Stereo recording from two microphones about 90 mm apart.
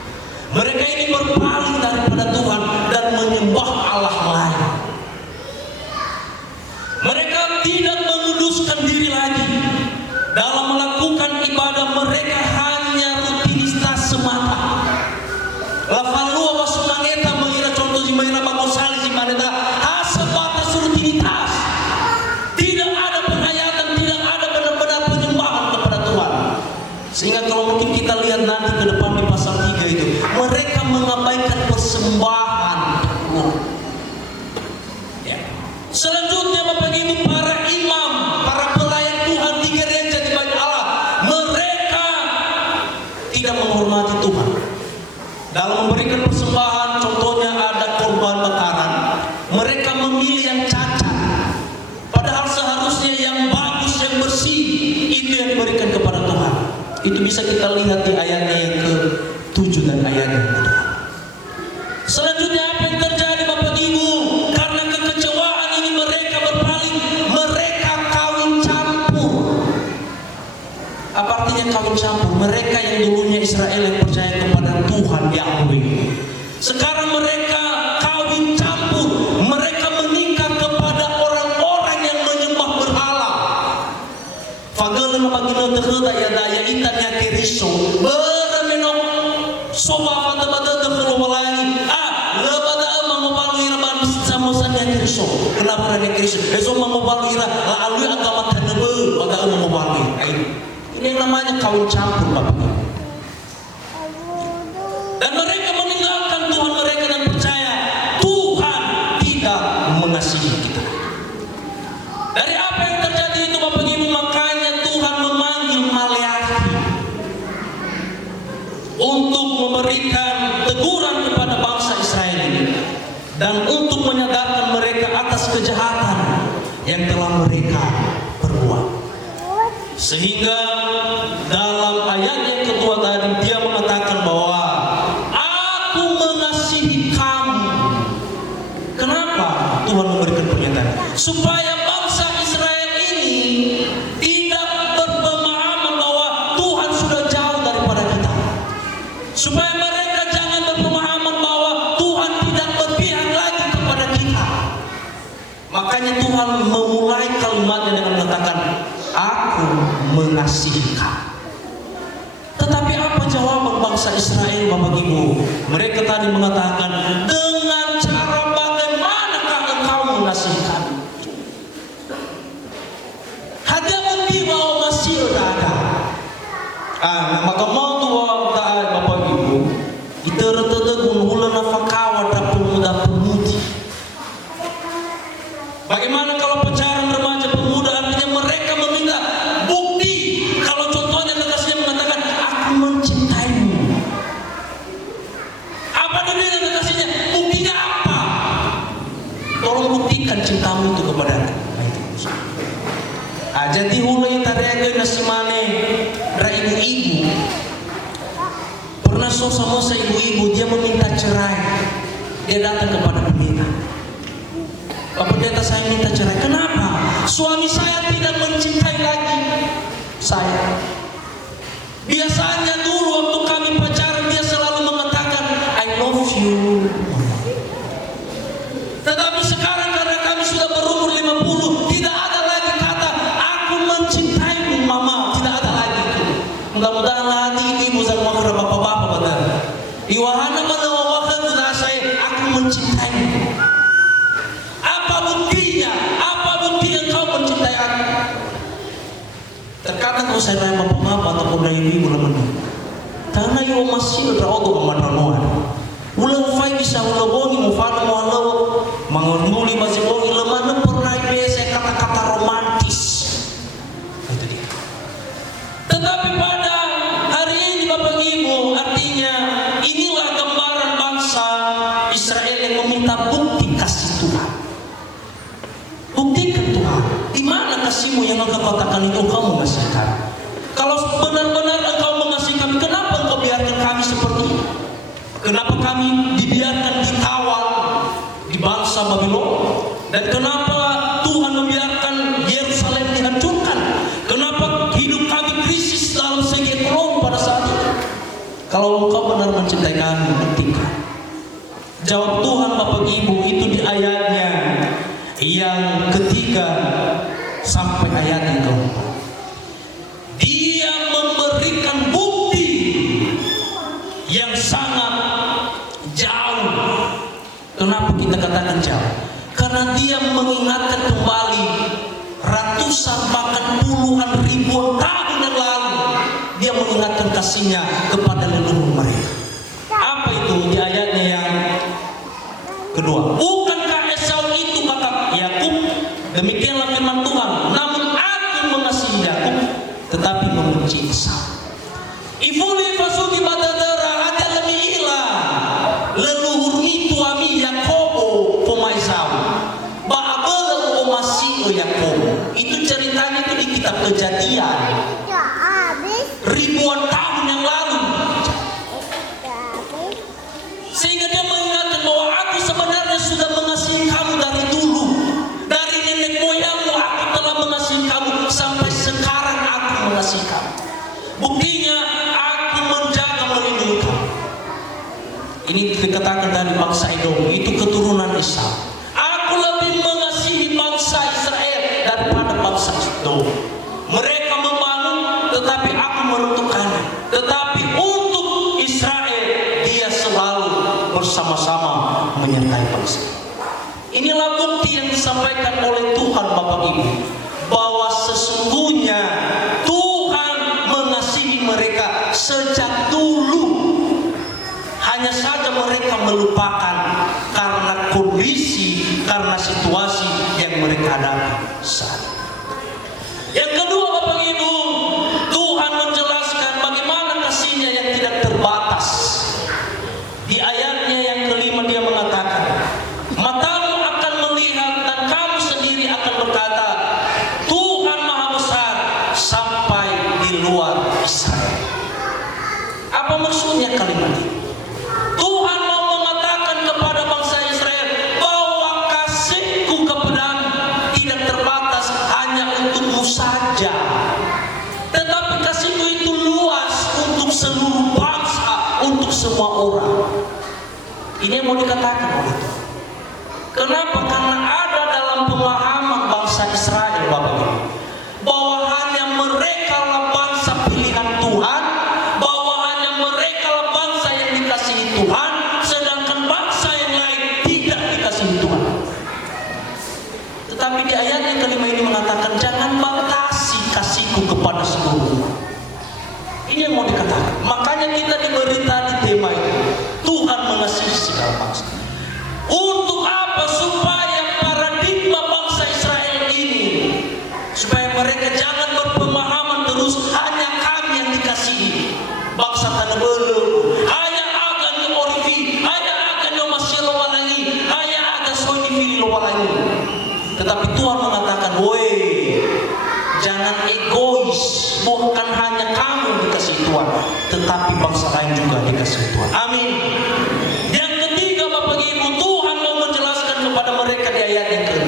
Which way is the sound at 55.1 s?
40° left (ahead or behind).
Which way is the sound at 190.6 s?
40° left (ahead or behind).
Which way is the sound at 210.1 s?
40° left (ahead or behind).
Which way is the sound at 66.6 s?
40° left (ahead or behind).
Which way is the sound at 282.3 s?
40° left (ahead or behind).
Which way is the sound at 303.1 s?
40° left (ahead or behind).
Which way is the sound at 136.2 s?
40° left (ahead or behind).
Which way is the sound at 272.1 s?
40° left (ahead or behind).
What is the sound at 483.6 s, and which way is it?
Music, 40° left (ahead or behind).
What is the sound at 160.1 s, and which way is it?
A man's voice, 40° left (ahead or behind).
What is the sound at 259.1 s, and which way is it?
Music, 45° left (ahead or behind).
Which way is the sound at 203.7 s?
40° left (ahead or behind).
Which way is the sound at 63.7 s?
40° left (ahead or behind).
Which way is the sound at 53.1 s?
40° left (ahead or behind).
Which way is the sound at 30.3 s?
40° left (ahead or behind).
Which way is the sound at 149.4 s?
40° left (ahead or behind).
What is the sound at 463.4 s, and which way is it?
Chant, 40° left (ahead or behind).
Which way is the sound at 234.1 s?
40° left (ahead or behind).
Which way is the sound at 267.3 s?
40° left (ahead or behind).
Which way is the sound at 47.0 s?
40° left (ahead or behind).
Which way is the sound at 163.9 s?
40° left (ahead or behind).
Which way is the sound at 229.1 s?
40° left (ahead or behind).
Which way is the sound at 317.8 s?
40° left (ahead or behind).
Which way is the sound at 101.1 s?
40° left (ahead or behind).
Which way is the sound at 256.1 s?
40° left (ahead or behind).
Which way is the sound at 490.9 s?
40° left (ahead or behind).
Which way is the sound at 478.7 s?
40° left (ahead or behind).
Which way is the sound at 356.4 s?
40° left (ahead or behind).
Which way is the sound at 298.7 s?
40° left (ahead or behind).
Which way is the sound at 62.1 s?
40° left (ahead or behind).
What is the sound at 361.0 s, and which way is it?
Music, 40° left (ahead or behind).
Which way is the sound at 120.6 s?
40° left (ahead or behind).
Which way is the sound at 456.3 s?
40° left (ahead or behind).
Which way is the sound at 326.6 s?
40° left (ahead or behind).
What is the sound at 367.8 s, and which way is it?
Chant, 40° left (ahead or behind).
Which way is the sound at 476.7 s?
45° left (ahead or behind).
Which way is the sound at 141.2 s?
40° left (ahead or behind).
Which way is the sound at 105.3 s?
40° left (ahead or behind).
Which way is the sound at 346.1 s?
40° left (ahead or behind).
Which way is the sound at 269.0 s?
40° left (ahead or behind).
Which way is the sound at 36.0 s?
45° left (ahead or behind).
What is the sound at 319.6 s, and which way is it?
Music, 40° left (ahead or behind).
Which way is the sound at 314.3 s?
40° left (ahead or behind).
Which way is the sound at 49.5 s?
40° left (ahead or behind).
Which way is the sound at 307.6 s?
40° left (ahead or behind).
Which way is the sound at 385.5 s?
40° left (ahead or behind).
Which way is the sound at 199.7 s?
40° left (ahead or behind).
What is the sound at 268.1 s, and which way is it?
Music, 40° left (ahead or behind).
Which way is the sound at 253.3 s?
40° left (ahead or behind).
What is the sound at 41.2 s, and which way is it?
Music, 40° left (ahead or behind).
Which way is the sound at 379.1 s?
40° left (ahead or behind).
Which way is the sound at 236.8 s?
40° left (ahead or behind).